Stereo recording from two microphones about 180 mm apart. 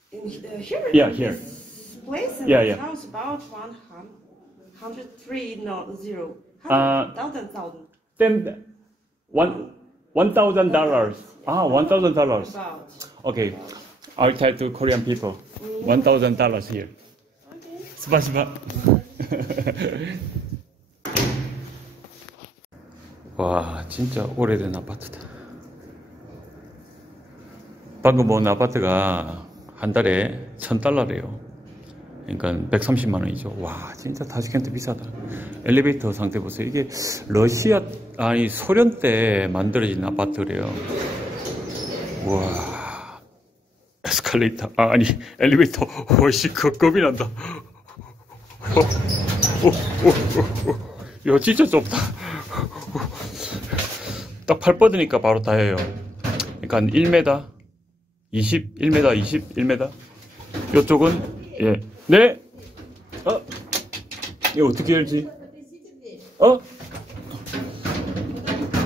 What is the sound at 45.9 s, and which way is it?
Speech, centre (ahead or behind).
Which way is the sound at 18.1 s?
55° right (ahead or behind).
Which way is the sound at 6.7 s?
10° right (ahead or behind).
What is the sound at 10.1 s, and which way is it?
A man's voice, 10° right (ahead or behind).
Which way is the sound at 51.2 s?
5° right (ahead or behind).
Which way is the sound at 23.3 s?
5° right (ahead or behind).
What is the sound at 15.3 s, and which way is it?
A man's voice, 20° right (ahead or behind).